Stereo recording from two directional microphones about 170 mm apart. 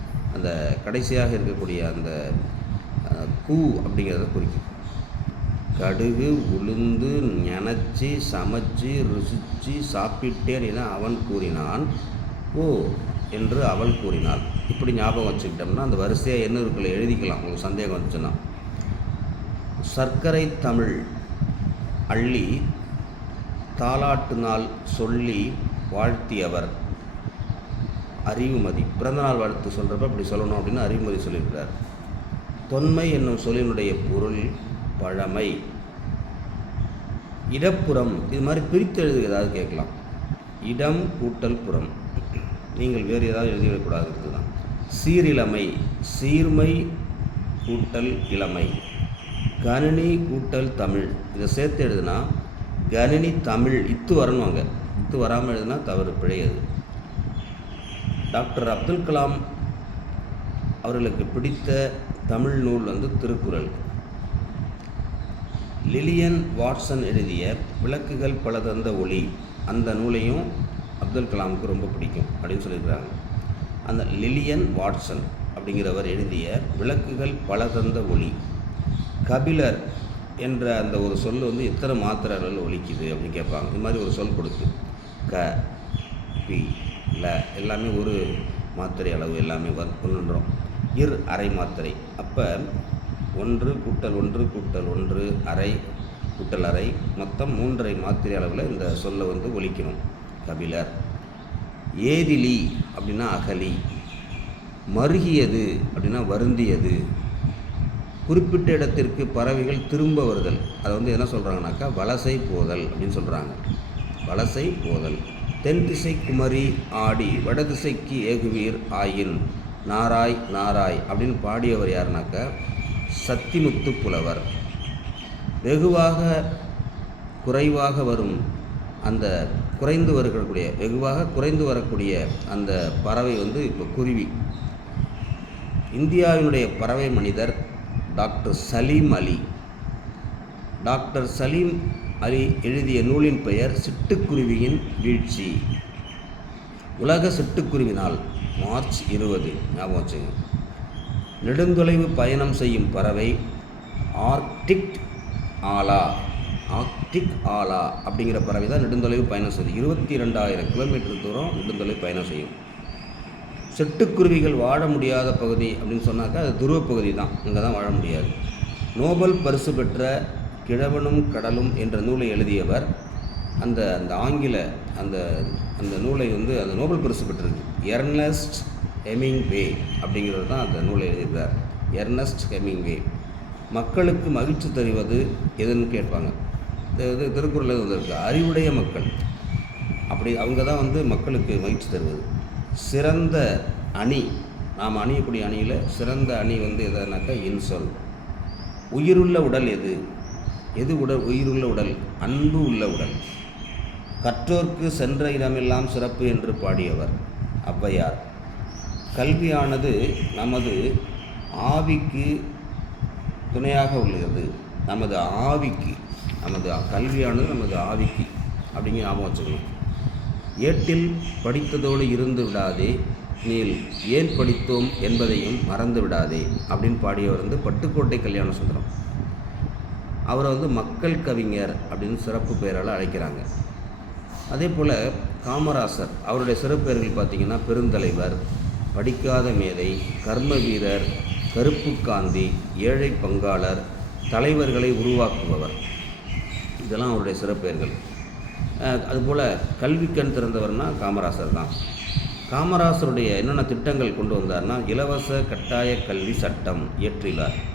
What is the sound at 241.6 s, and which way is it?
A man's voice, 10° right (ahead or behind).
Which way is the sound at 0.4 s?
5° right (ahead or behind).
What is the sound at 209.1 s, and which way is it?
A man's voice, centre (ahead or behind).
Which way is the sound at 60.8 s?
10° right (ahead or behind).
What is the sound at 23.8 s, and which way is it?
A man's voice, 5° right (ahead or behind).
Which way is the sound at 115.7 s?
Centre (ahead or behind).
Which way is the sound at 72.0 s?
5° right (ahead or behind).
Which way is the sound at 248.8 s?
10° right (ahead or behind).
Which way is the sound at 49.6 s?
5° right (ahead or behind).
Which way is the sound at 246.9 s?
5° right (ahead or behind).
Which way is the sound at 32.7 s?
5° right (ahead or behind).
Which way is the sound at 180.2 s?
5° right (ahead or behind).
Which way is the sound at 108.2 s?
Centre (ahead or behind).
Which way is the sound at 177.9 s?
Centre (ahead or behind).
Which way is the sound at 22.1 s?
5° right (ahead or behind).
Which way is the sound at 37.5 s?
5° right (ahead or behind).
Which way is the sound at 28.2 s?
5° right (ahead or behind).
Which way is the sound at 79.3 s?
5° right (ahead or behind).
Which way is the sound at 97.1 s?
5° right (ahead or behind).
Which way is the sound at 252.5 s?
5° right (ahead or behind).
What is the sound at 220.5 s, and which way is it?
A man's voice, 10° right (ahead or behind).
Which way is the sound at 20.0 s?
5° right (ahead or behind).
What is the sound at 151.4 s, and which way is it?
A man's voice, centre (ahead or behind).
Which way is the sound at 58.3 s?
5° right (ahead or behind).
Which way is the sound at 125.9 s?
5° right (ahead or behind).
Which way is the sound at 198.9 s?
Centre (ahead or behind).